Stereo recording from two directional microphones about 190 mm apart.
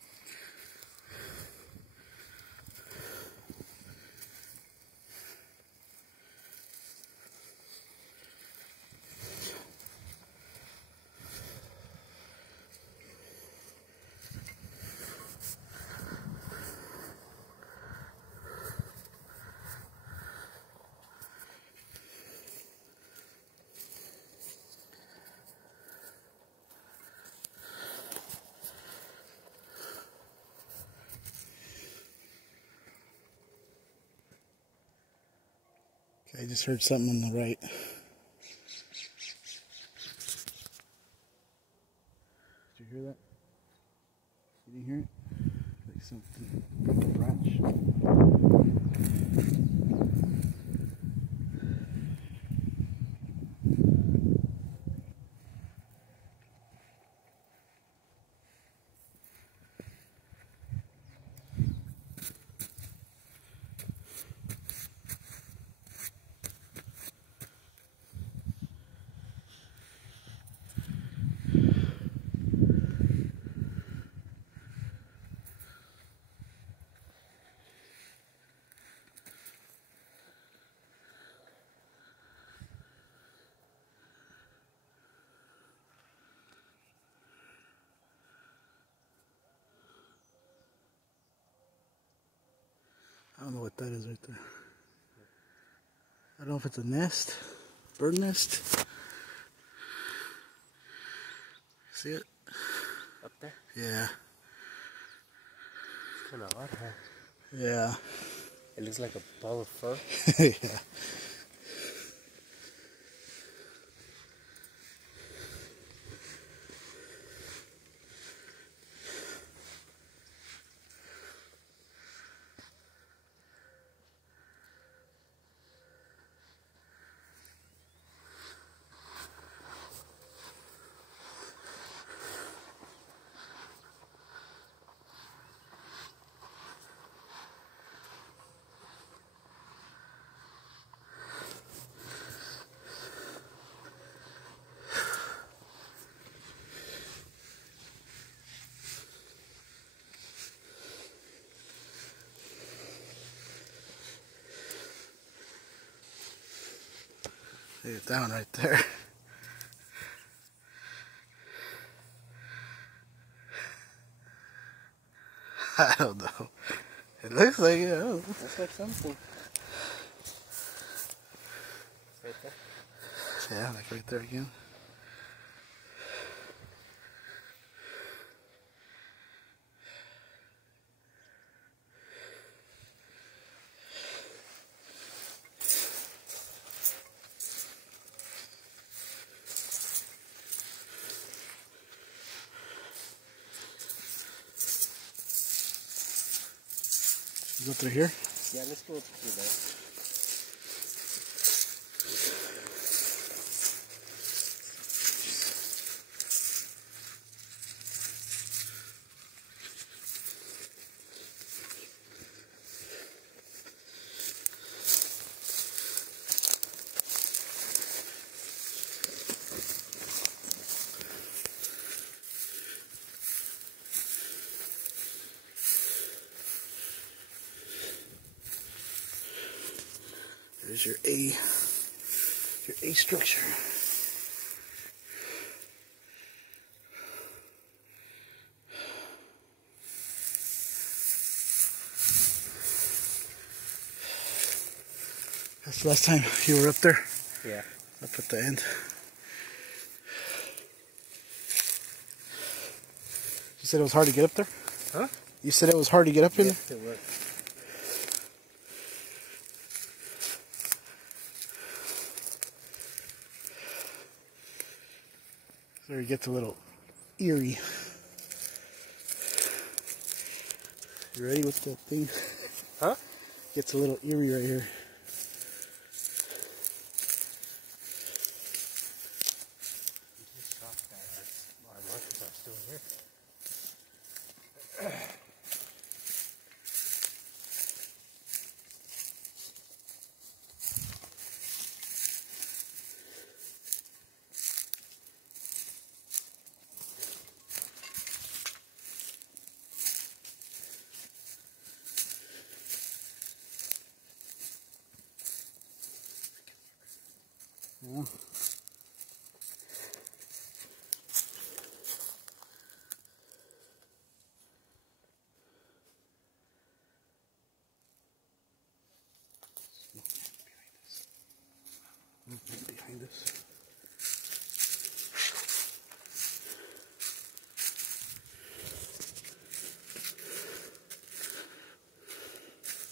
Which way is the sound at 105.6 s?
10° left (ahead or behind).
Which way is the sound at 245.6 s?
35° left (ahead or behind).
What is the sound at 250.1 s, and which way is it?
Sniff, 25° left (ahead or behind).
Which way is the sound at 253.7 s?
20° left (ahead or behind).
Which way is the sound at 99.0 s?
10° left (ahead or behind).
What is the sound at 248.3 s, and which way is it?
Speech, 5° left (ahead or behind).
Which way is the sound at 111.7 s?
50° left (ahead or behind).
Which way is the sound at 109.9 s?
40° left (ahead or behind).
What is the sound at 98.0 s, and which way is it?
Speech, 40° left (ahead or behind).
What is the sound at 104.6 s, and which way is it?
Sniff, 10° left (ahead or behind).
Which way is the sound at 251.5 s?
65° right (ahead or behind).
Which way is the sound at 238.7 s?
30° left (ahead or behind).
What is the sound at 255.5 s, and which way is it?
Speech, 25° left (ahead or behind).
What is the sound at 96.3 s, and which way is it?
Speech, 10° left (ahead or behind).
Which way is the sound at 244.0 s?
35° left (ahead or behind).